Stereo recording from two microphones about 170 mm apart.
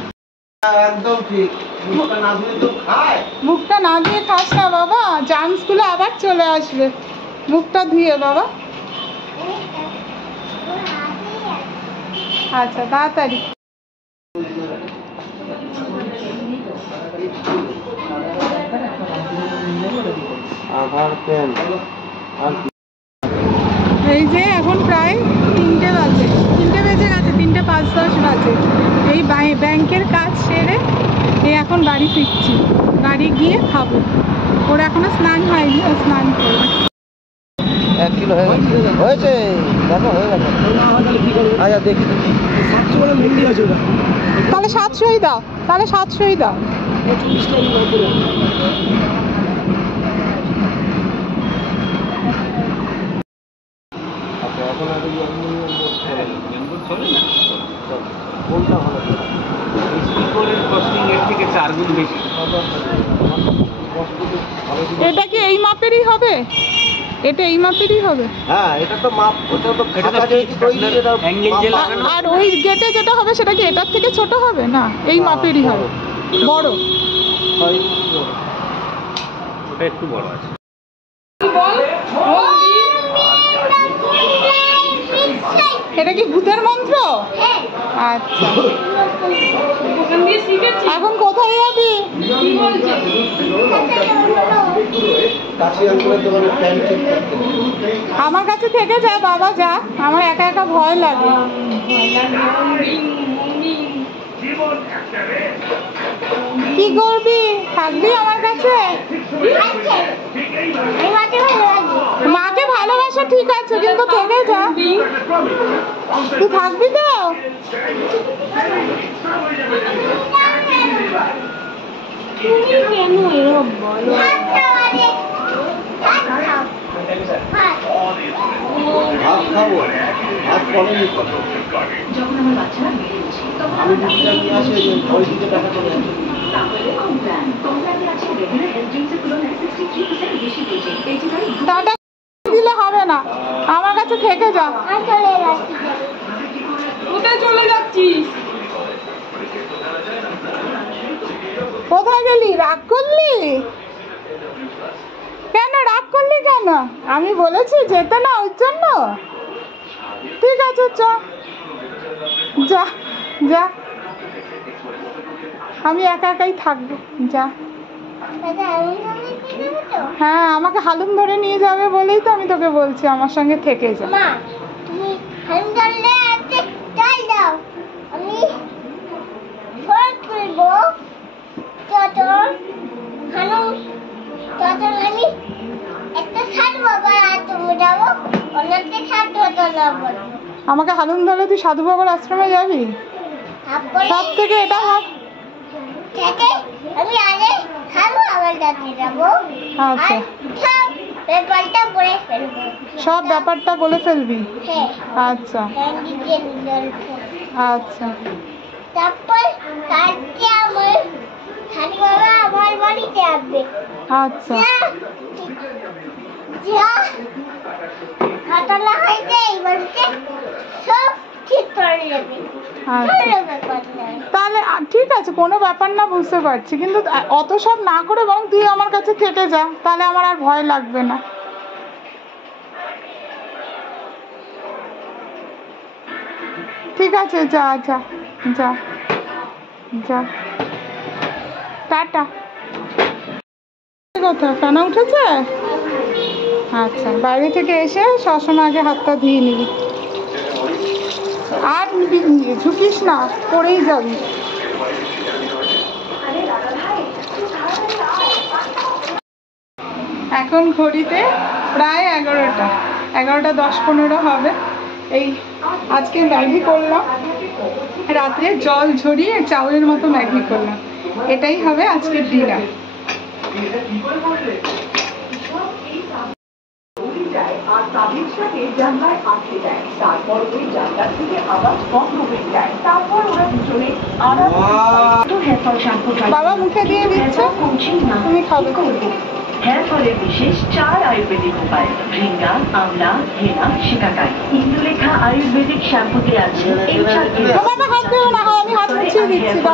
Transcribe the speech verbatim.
একদম ঠিক। মুখটা না ধুয়ে তো খায়। মুখটা না ধুয়ে খাস না বাবা, জাম স্কুলে আবার চলে আসবে। মুখটা ধুয়ে বাবা। আচ্ছা তাড়াতাড়ি। এই যে এখন প্রায় তিনটে বাজে, তিনটে বেজে গেছে, তিনটে পাঁচ দশ বাজে। এই ব্যাংকের কাজ সেরে এই এখন বাড়ি ফিরছি, বাড়ি গিয়ে খাবো। ওর এখনো স্নান হয়নি, ও স্নান করবে। এক কিলো হয়েছে, দেখো হয়ে গেছে। আচ্ছা দেখি তাহলে সাতশোই দাও, তাহলে সাতশোই দাও। কোনটা ভালো? চার গুণ বেশি। এটা কি এই মাপেরই হবে? এটা এই মাপেরই হবে? হ্যাঁ এটা তো মাপ, ওটা তো ফাঁকা যেহেতু তৈরি, এটা অ্যাঙ্গেল যে লাগানো। আর ওই গেটে যেটা হবে সেটা কি এটার থেকে ছোট হবে? না এই মাপেরই হবে। বড় ওটা একটু বড় আছে। এটা কি ভূতের মন্ত্র? আচ্ছা এখন কোথায় যাবি? আমার কাছে থেকে যা বাবা, যা, আমার একা একা ভয় লাগে। কি করবি? থাকবি আমার কাছে? মাকে ভালোবাসা ঠিক আছে, কিন্তু থেকে যা। তুই থাকবি তো? কেন এরকম বলো? দিলে হবে না, আমার কাছে থেকে যা। কোথায় চলে যাচ্ছিস? কোথায় গেলি? রাগ করলি কেন? রাগ করলি কেন? আমি বলেছি যেতে না, ওই জন্য। ঠিক আছে চ, যা যা, আমি একা একাই থাকবো, যা। হ্যাঁ আমাকে হালুম ধরে নিয়ে যাবে বলেই তো আমি তোকে বলছি আমার সঙ্গে থেকে যা। আমাকে হালুম ধরে তুই সাধু বাবার আশ্রমে যাবি? সব থেকে এটা ভাব। আমি আগে খাবো, আবার যাতে যাবো। আচ্ছা ব্যাপারটা বলে ফেলবো, সব ব্যাপারটা বলে ফেলবি? হ্যাঁ। আচ্ছা আচ্ছা তারপর কালকে আমার সাধু বাবা আমার বাড়িতে আসবে। আচ্ছা যা ঘটনা হয়েছে এই বাড়িতে সব ঠিক করে নেবে। তাহলে ঠিক আছে, কোনো ব্যাপার না, বুঝতে পারছি, কিন্তু অত সব না করে বরং তুই আমার কাছে থেকে যা, তাহলে আমার আর ভয় লাগবে না। ঠিক আছে যা যা যা যা, টাটা। কথা কানা উঠেছে? আচ্ছা বাইরে থেকে এসে সবসময় আগে হাতটা ধুয়ে নিবি, আর ঝুঁকিস না, পড়েই যাবি। এখন ঘড়িতে প্রায় এগারোটা, এগারোটা দশ পনেরো হবে। এই আজকে ম্যাগি করলাম, রাত্রে জল ঝরিয়ে চাউলের মতো ম্যাগি করলাম, এটাই হবে আজকের ডিনার। আর তাদের সাথে জানলায় আটকে যায়, তারপর ওই জানলা থেকে আওয়াজ বন্ধ হয়ে যায়, তারপর ওরা দুজনে বাবা মুখে দিয়ে দিচ্ছে, তুমি খাবে। হেয়ার ফলের বিশেষ চার আয়ুর্বেদিক উপায়, রিঙ্গা, আমলা, হেনা, শিকাকাই। ইন্দুলেখা আয়ুর্বেদিক শ্যাম্পুতে আছে এই চারটি। আমি হাত মুছিয়ে দিচ্ছি।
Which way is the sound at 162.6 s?
20° right (ahead or behind).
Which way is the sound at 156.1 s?
25° right (ahead or behind).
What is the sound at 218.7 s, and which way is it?
A woman's voice, 20° right (ahead or behind).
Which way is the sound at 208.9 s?
25° right (ahead or behind).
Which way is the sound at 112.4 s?
5° right (ahead or behind).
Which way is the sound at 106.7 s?
15° right (ahead or behind).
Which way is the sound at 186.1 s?
25° right (ahead or behind).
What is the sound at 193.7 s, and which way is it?
A woman's voice, 25° right (ahead or behind).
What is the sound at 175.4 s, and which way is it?
Child singing, 20° right (ahead or behind).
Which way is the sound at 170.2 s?
25° right (ahead or behind).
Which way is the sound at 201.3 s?
20° right (ahead or behind).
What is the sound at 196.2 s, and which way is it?
A child's voice, 20° right (ahead or behind).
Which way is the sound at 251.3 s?
10° right (ahead or behind).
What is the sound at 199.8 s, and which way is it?
A woman's voice, 20° right (ahead or behind).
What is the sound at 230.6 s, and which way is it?
A woman's voice, 20° right (ahead or behind).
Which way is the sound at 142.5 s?
10° right (ahead or behind).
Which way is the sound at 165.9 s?
25° right (ahead or behind).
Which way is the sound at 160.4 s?
15° right (ahead or behind).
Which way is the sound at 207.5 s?
25° right (ahead or behind).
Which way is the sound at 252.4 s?
10° right (ahead or behind).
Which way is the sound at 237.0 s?
20° right (ahead or behind).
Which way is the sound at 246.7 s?
5° left (ahead or behind).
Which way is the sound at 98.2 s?
15° right (ahead or behind).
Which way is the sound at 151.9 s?
15° right (ahead or behind).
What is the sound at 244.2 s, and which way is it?
Speech, 5° left (ahead or behind).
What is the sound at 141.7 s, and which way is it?
Speech, 5° left (ahead or behind).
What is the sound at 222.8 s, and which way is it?
A child's voice, 15° right (ahead or behind).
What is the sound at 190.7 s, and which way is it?
A woman's voice, 25° right (ahead or behind).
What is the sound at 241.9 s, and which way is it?
A woman's voice, 20° right (ahead or behind).